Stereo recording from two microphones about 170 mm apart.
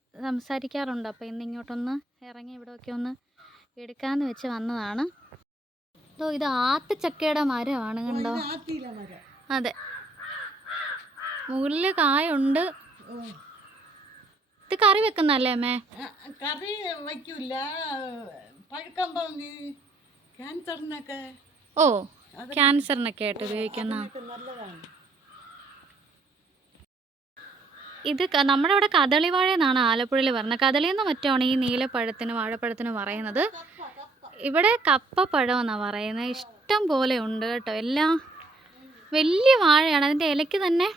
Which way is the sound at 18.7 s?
10° right (ahead or behind).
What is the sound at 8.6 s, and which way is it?
A woman's voice, 70° right (ahead or behind).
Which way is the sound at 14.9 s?
30° right (ahead or behind).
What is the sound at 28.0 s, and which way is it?
A woman's voice, centre (ahead or behind).